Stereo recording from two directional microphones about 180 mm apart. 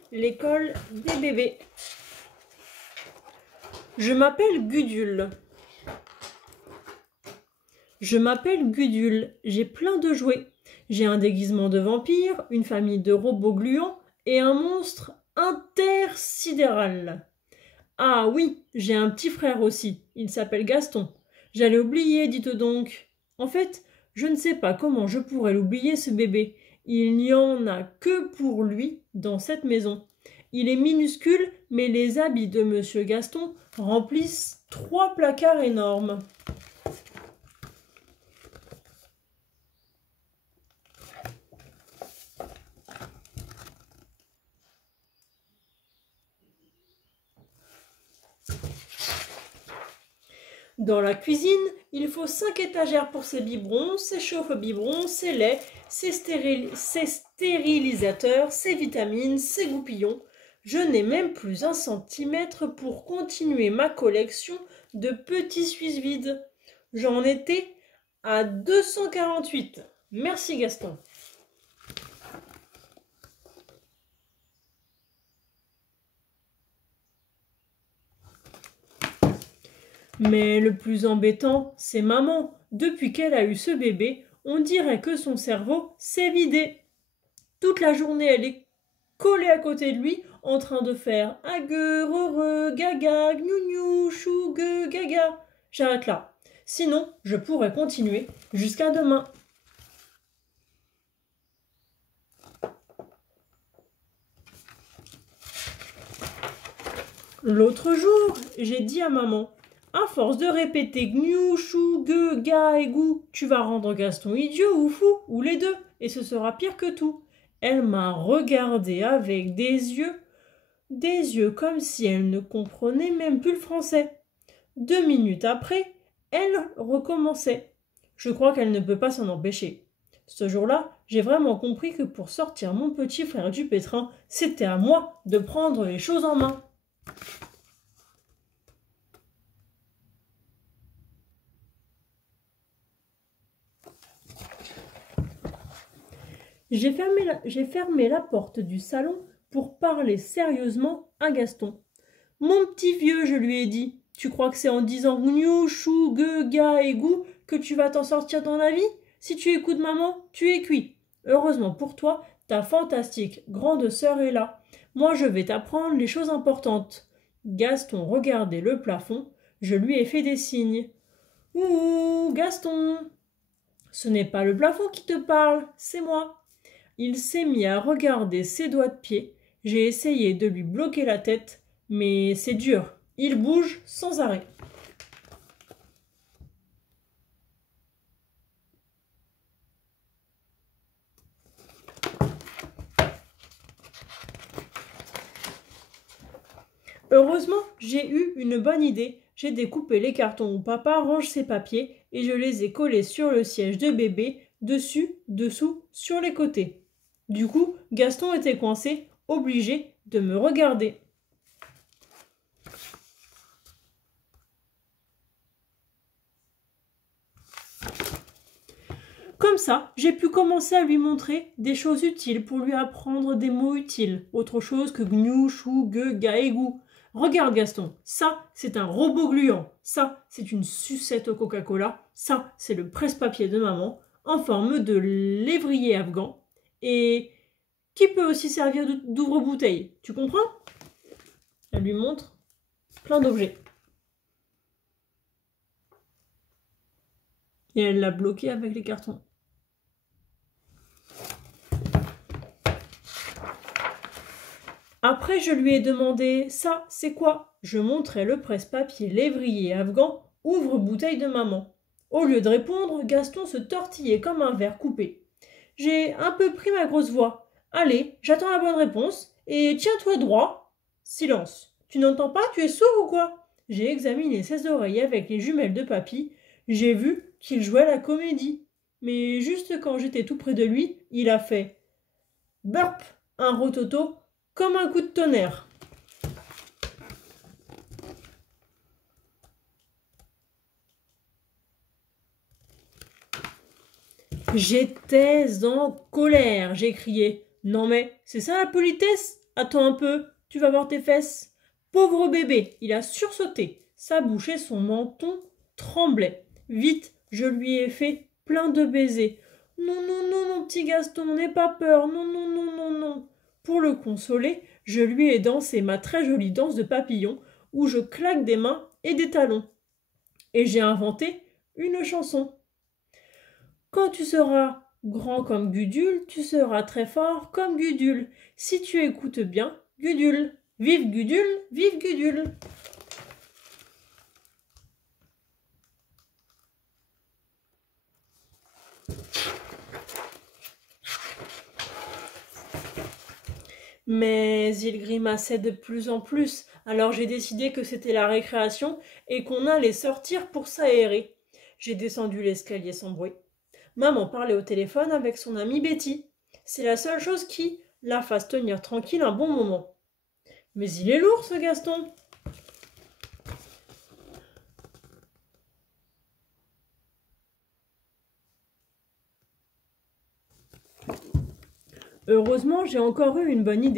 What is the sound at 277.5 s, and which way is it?
Speech, 55° left (ahead or behind).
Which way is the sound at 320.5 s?
5° left (ahead or behind).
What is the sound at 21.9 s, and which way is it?
Speech, 5° left (ahead or behind).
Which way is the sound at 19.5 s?
5° left (ahead or behind).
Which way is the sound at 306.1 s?
5° left (ahead or behind).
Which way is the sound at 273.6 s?
5° left (ahead or behind).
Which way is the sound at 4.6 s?
5° left (ahead or behind).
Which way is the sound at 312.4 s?
50° left (ahead or behind).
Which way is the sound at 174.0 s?
5° left (ahead or behind).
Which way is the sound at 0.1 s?
10° left (ahead or behind).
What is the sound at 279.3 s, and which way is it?
Speech, centre (ahead or behind).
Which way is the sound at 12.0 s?
5° left (ahead or behind).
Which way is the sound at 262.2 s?
5° left (ahead or behind).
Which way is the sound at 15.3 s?
5° left (ahead or behind).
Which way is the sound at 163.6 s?
5° left (ahead or behind).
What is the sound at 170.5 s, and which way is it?
Speech, 5° left (ahead or behind).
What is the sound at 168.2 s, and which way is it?
Speech, 5° left (ahead or behind).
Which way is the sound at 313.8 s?
5° left (ahead or behind).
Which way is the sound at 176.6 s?
5° left (ahead or behind).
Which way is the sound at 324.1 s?
5° left (ahead or behind).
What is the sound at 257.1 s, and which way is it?
Speech, 5° left (ahead or behind).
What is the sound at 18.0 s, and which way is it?
Speech, 5° left (ahead or behind).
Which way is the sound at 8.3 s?
10° left (ahead or behind).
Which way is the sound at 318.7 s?
5° left (ahead or behind).